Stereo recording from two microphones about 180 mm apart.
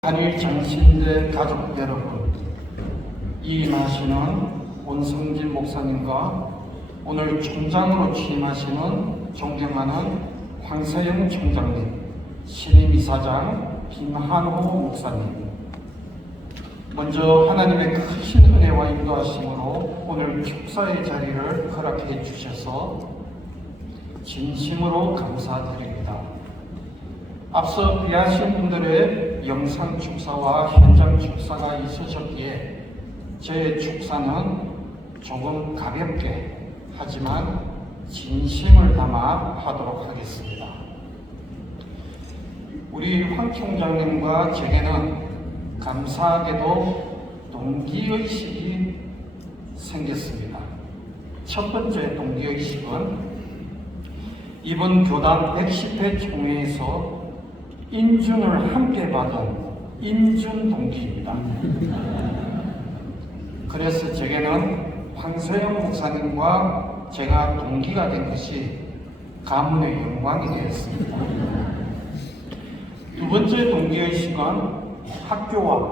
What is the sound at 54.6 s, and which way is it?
A man's voice, 30° right (ahead or behind).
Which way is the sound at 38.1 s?
30° right (ahead or behind).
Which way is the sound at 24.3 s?
30° right (ahead or behind).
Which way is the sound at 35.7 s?
30° right (ahead or behind).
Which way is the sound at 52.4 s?
30° right (ahead or behind).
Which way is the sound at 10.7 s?
25° right (ahead or behind).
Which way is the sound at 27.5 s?
30° right (ahead or behind).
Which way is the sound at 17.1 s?
25° right (ahead or behind).